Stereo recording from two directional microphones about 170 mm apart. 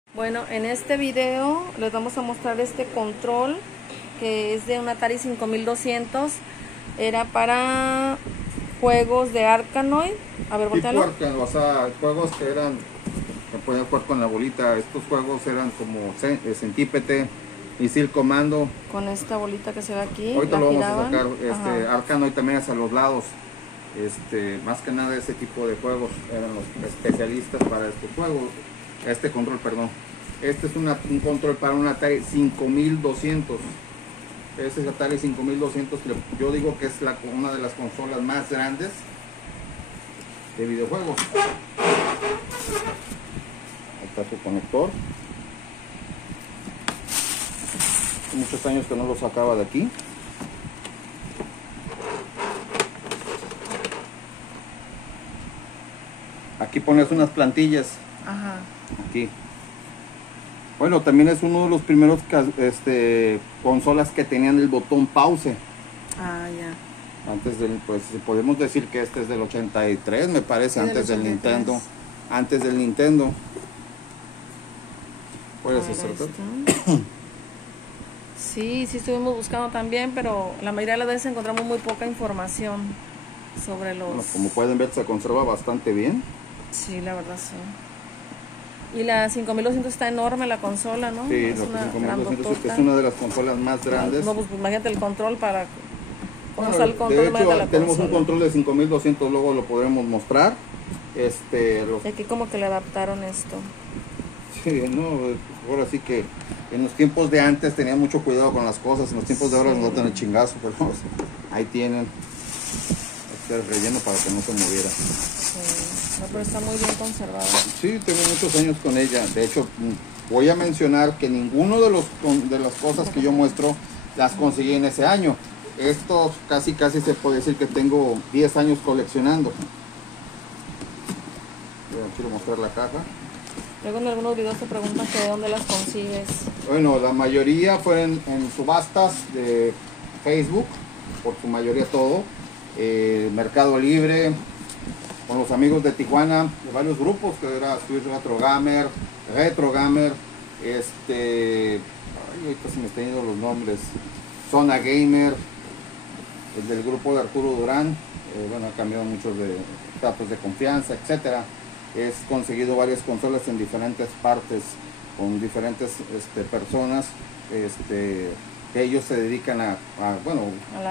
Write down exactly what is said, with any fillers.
Bueno, en este video les vamos a mostrar este control que es de un Atari cinco mil doscientos. Era para juegos de Arkanoid. A ver, voltealo. O sea, juegos que eran, que podían jugar con la bolita. Estos juegos eran como Centípete, Misil Comando. Con esta bolita que se ve aquí. Ahorita lo vamos giraban. a sacar. Este, Arkanoid también hacia los lados. Este, más que nada ese tipo de juegos eran los especialistas para estos juegos. Este control, perdón. Este es una, un control para un Atari cinco mil doscientos. Ese es Atari cinco mil doscientos, que yo digo que es la, una de las consolas más grandes de videojuegos. Ahí está su conector. Hace muchos años que no lo sacaba de aquí. Aquí pones unas plantillas. Ajá. Aquí. Bueno, también es uno de los primeros este, consolas que tenían el botón pause. Ah, ya. Antes del, pues podemos decir que este es del ochenta y tres, me parece, sí, antes del, del Nintendo. Antes del Nintendo. ¿Puedes hacerlo? Sí, sí estuvimos buscando también, pero la mayoría de las veces encontramos muy poca información sobre los... Bueno, como pueden ver, se conserva bastante bien. Sí, la verdad sí. Y la cinco mil doscientos está enorme la consola, ¿no? Sí, es la cinco mil doscientos es una de las consolas más grandes. No, pues imagínate el control para... Bueno, el control de hecho, de la tenemos consola. Un control de cinco mil doscientos, luego lo podremos mostrar. Este, los... Aquí como que le adaptaron esto. Sí, no, ahora sí que en los tiempos de antes tenían mucho cuidado con las cosas, en los tiempos de ahora sí. No dan el chingazo, pero ahí tienen. Este es el relleno para que no se moviera. Sí. No, pero está muy bien conservada. Sí, tengo muchos años con ella. De hecho, voy a mencionar que ninguno de los de las cosas que yo muestro las conseguí en ese año. Esto casi casi se puede decir que tengo diez años coleccionando. Quiero mostrar la caja. Luego en algunos videos te preguntan que de dónde las consigues. Bueno, la mayoría fueron en subastas de Facebook, por su mayoría todo. Eh, Mercado Libre, con los amigos de Tijuana, de varios grupos, que era Sweet Retro Gamer, Retro Gamer, este, ay, ahorita se me están yendo los nombres, Zona Gamer, el del grupo de Arturo Durán, eh, bueno, ha cambiado muchos de datos de confianza, etcétera. He conseguido varias consolas en diferentes partes, con diferentes este, personas, este, que ellos se dedican a, a bueno, a la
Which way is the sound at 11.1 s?
60° left (ahead or behind).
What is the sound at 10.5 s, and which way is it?
A woman's voice, 5° left (ahead or behind).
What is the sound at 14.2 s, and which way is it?
Speech, 55° left (ahead or behind).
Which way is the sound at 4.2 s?
Centre (ahead or behind).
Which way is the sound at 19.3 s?
10° left (ahead or behind).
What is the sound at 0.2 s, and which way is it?
A woman's voice, centre (ahead or behind).